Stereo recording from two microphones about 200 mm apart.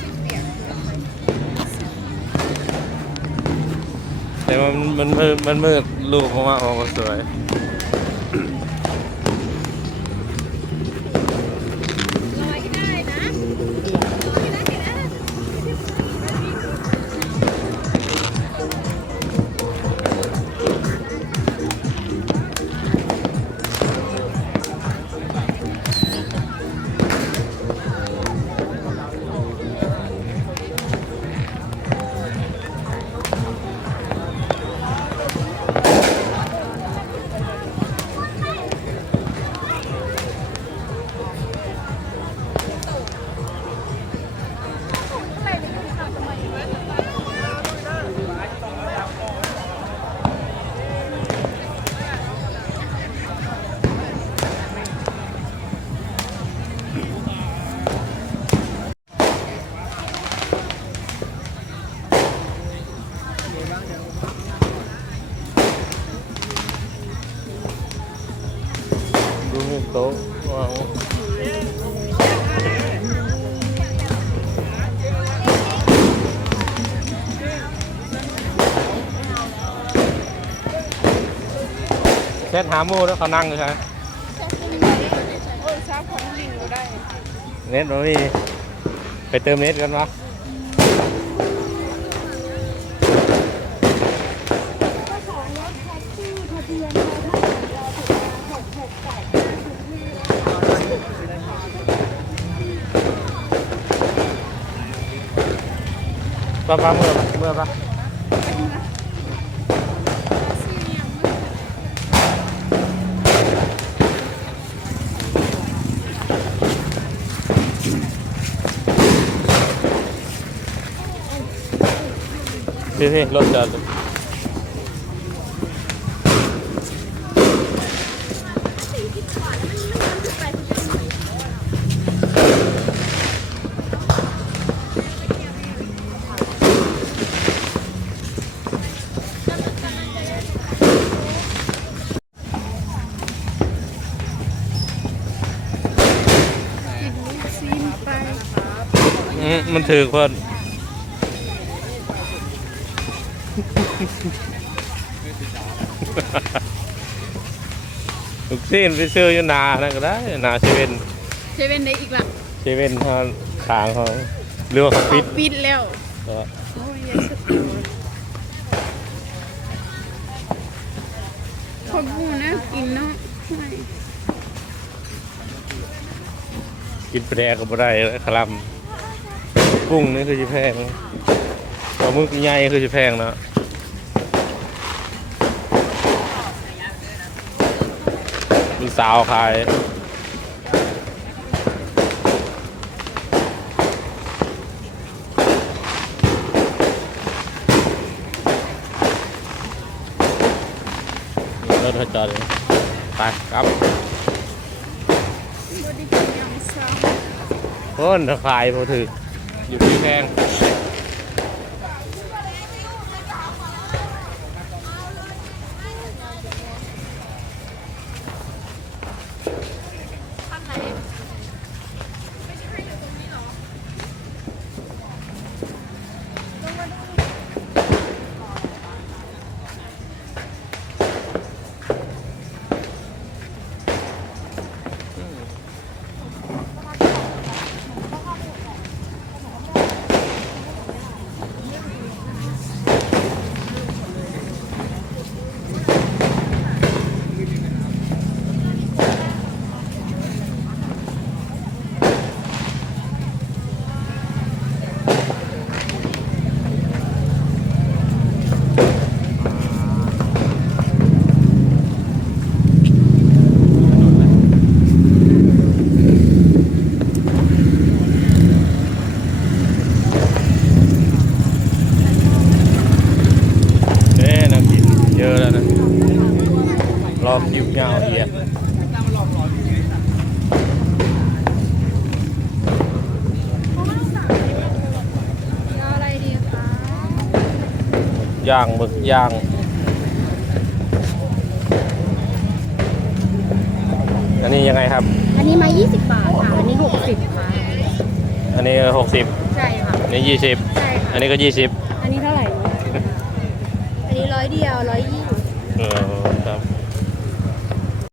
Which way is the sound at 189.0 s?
5° left (ahead or behind).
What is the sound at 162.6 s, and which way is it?
Speech, 25° left (ahead or behind).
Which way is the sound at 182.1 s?
10° right (ahead or behind).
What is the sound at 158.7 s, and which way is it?
Speech, 10° left (ahead or behind).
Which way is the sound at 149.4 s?
Centre (ahead or behind).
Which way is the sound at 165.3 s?
50° right (ahead or behind).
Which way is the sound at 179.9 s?
10° right (ahead or behind).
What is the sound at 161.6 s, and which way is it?
Speech, 60° right (ahead or behind).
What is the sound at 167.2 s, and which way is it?
Speech, 20° left (ahead or behind).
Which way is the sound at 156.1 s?
Centre (ahead or behind).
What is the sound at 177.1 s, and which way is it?
Speech, 20° left (ahead or behind).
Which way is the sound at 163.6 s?
10° right (ahead or behind).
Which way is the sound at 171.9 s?
55° right (ahead or behind).